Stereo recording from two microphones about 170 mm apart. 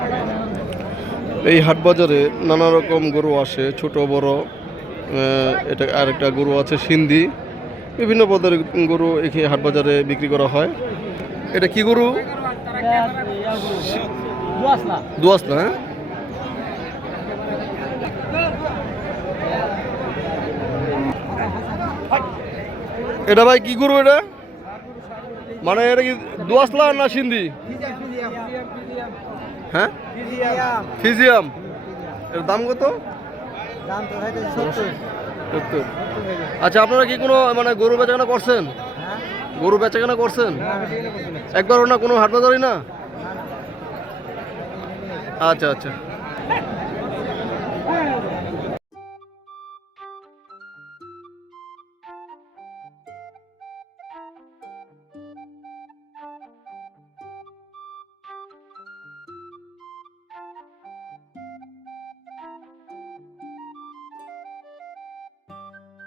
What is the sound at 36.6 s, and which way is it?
A man's voice, 10° left (ahead or behind).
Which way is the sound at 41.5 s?
5° left (ahead or behind).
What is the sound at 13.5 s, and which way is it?
A man's voice, 10° left (ahead or behind).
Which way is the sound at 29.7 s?
15° left (ahead or behind).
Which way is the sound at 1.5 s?
15° left (ahead or behind).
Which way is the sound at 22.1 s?
30° right (ahead or behind).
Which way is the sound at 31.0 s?
5° left (ahead or behind).